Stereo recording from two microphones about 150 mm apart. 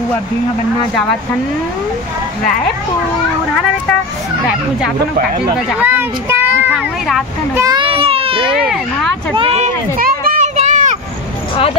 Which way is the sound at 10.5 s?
50° right (ahead or behind).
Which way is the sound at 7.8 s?
40° right (ahead or behind).